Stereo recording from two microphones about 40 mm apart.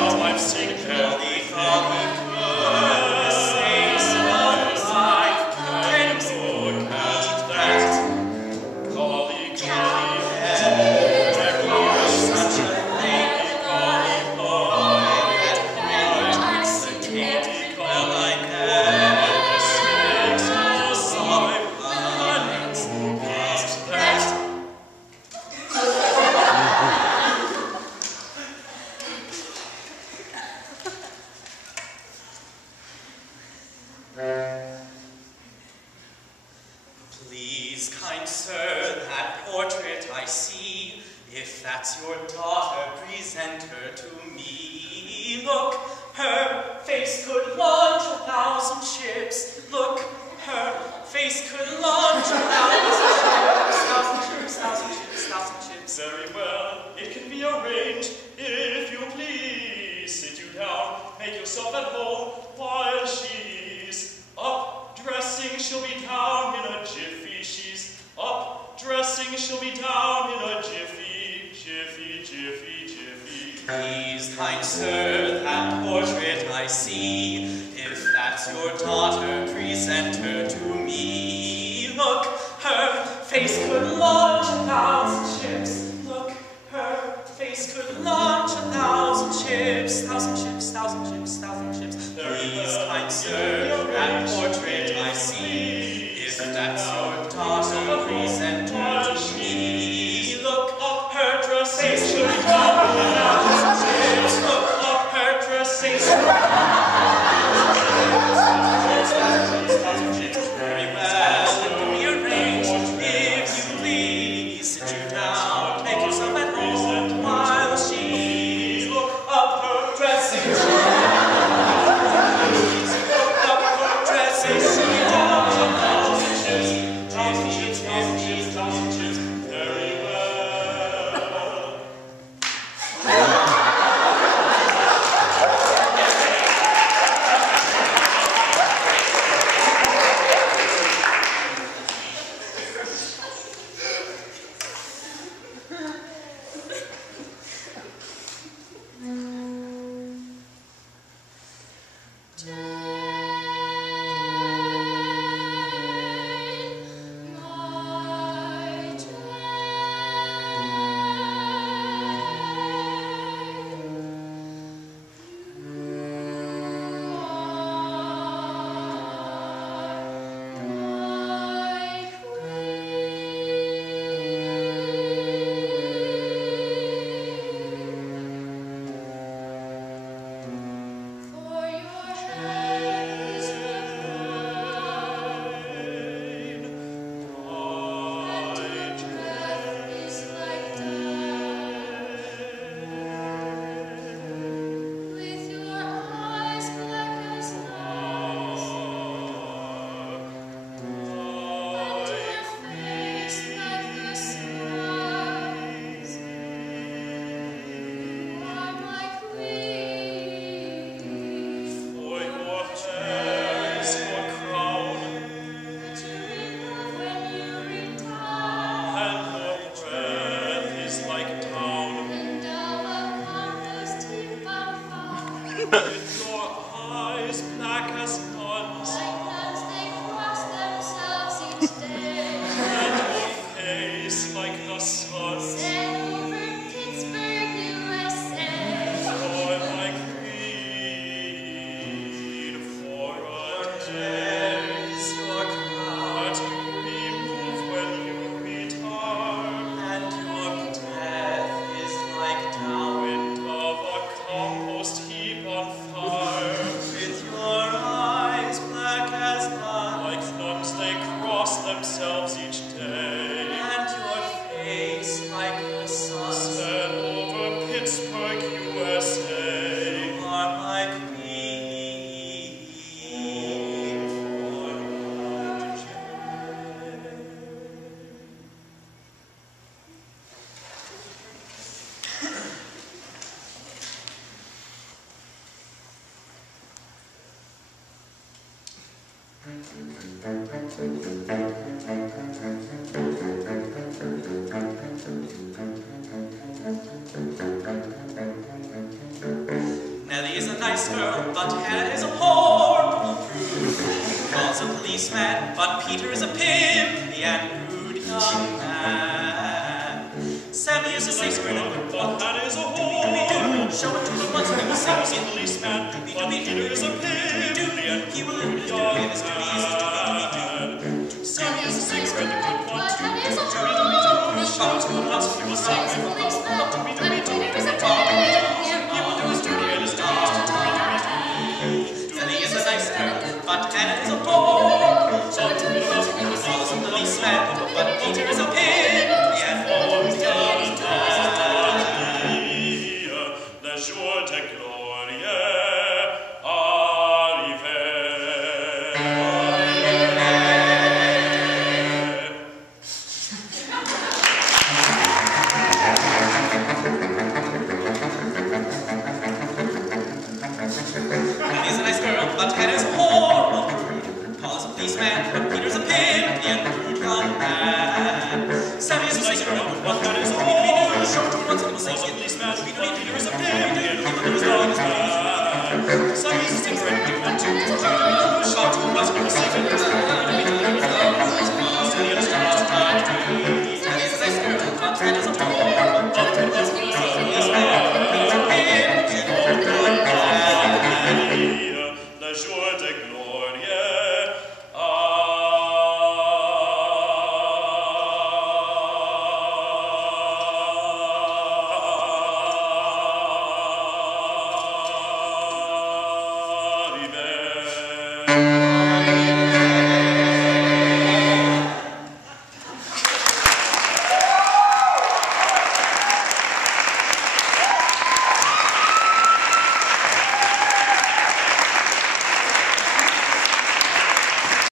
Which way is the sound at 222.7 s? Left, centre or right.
Centre.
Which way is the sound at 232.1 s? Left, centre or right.
Right.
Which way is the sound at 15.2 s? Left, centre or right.
Centre.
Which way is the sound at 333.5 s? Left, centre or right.
Centre.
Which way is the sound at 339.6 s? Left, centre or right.
Centre.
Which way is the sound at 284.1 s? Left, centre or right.
Right.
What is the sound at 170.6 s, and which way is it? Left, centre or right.
Mantra, centre.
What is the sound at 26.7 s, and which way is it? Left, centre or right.
Chuckle, right.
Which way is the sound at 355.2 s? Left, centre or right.
Left.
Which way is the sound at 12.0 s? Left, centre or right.
Centre.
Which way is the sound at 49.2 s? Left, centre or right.
Centre.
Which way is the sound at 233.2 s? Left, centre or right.
Centre.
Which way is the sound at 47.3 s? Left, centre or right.
Centre.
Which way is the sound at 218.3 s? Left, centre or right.
Centre.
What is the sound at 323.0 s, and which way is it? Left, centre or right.
Opera, centre.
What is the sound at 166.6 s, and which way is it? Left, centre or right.
Music, centre.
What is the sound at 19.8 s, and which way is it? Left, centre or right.
Music, centre.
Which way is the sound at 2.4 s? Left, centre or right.
Centre.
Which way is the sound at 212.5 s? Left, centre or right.
Centre.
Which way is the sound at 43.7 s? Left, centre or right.
Centre.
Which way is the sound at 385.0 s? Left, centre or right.
Centre.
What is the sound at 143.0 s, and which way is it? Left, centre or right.
Dog, right.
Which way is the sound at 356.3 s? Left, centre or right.
Centre.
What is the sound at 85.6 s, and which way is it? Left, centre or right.
A capella, centre.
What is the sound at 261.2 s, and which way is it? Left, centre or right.
Music, centre.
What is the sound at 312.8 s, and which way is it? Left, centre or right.
Opera, centre.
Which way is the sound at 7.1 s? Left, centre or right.
Centre.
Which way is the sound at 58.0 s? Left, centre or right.
Centre.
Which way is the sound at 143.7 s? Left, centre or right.
Right.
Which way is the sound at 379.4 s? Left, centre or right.
Centre.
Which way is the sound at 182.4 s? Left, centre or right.
Centre.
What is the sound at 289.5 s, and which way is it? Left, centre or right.
Speech, centre.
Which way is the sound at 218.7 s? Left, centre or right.
Centre.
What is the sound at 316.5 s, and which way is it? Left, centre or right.
Music, centre.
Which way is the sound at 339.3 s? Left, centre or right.
Centre.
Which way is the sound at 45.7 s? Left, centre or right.
Centre.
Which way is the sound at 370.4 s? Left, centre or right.
Centre.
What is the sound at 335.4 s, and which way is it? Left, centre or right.
Music, centre.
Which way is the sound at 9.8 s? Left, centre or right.
Centre.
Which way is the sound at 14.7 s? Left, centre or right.
Centre.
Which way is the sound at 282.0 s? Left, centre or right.
Left.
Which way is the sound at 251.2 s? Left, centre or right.
Centre.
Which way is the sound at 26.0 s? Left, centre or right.
Right.